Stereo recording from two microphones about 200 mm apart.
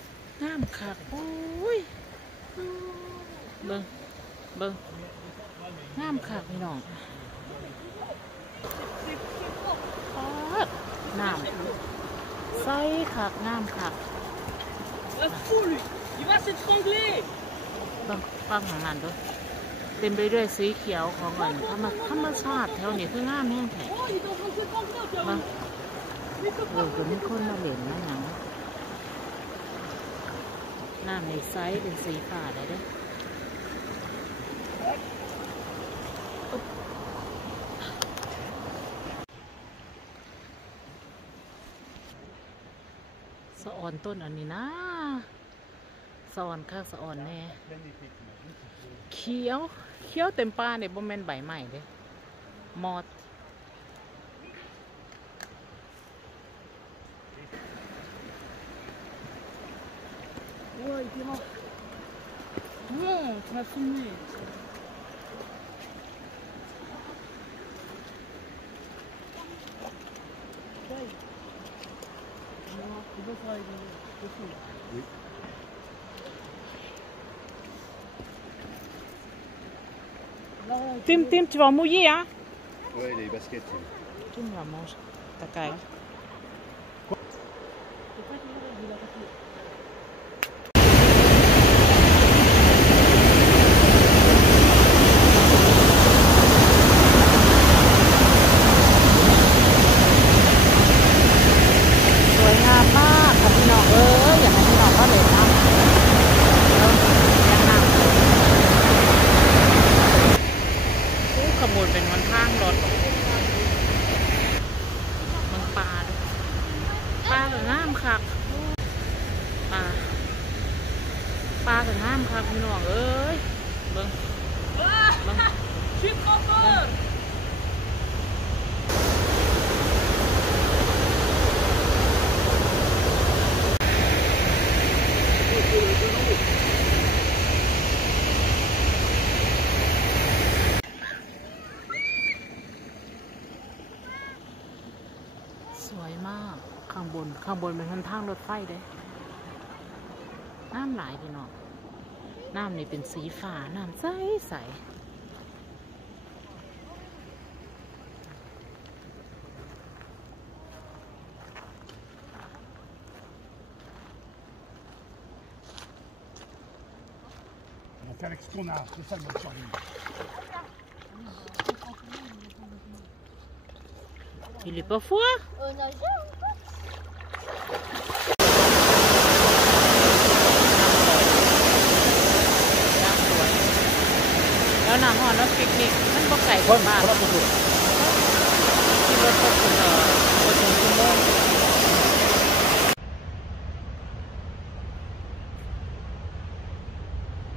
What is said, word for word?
งามคักโอ้ยเบิ้งเบิ้งงามคักพี่น้องน้ำใสคักงามคักต้องฟังของงานด้วยเต็มไปด้วยสีเขียวของมันธรรมธรรมชาติแถวนี้คืองามแห้งแข็งมาเออจะมีคนมาเหรียญนะหนังน้ำในไซส์เป็นสีฟ้าได้ด้วยสะออนต้นอันนี้นะสะออนข้างสะออนแน่เขียวเขียวเต็มป่าเนี่ยบ่แม่นใบใหม่เลยมอดโอ้ยพี่น้องโอ้ทำสิ่งนี้Tim, Tim, tu vas mouiller, hein? Ouais, les baskets. Tim va manger ta caille.เป็นวันทางรถมันปลาด้วยปลากับง่ามคักปลาปลากับง่ามคักพี่น้องเอ้ยเบิ้งเบิ้งชิปคอฟเฟอร์สวยมากข้างบนข้างบนเป็นทางรถไฟเด้น้ำไหลพี่น้องน้ำนี่เป็นสีฟ้าน้ำใสใสavec ce qu'on a, c'est ça le mode sur ligne. Il est pas fou, hein? On nage ou quoi? Đó là họ nó picnic, nó có cày của bạn. Khi nó có phần ở một trường trung môn.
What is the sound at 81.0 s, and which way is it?
Speech, 10° left (ahead or behind).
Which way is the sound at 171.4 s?
Centre (ahead or behind).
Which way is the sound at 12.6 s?
10° left (ahead or behind).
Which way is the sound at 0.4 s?
Centre (ahead or behind).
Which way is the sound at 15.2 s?
45° left (ahead or behind).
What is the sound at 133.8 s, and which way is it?
Pink noise, 55° left (ahead or behind).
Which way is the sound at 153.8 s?
5° right (ahead or behind).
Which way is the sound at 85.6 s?
Centre (ahead or behind).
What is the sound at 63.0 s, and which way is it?
Speech, 55° right (ahead or behind).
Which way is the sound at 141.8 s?
60° left (ahead or behind).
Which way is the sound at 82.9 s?
50° left (ahead or behind).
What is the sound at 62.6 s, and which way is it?
Clip-clop, 40° right (ahead or behind).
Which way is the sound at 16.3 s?
55° left (ahead or behind).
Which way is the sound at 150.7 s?
5° right (ahead or behind).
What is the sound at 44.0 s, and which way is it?
Speech, centre (ahead or behind).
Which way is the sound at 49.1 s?
5° right (ahead or behind).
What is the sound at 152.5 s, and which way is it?
Speech, 5° right (ahead or behind).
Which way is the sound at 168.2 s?
35° right (ahead or behind).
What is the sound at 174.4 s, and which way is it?
Speech, centre (ahead or behind).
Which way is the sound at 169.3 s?
10° right (ahead or behind).